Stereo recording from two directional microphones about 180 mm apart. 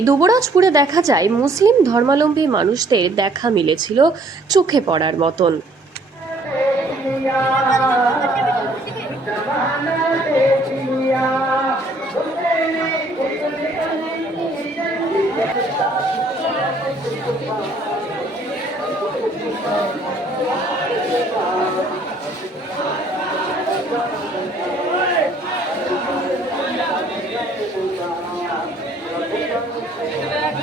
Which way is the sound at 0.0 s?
20° right (ahead or behind).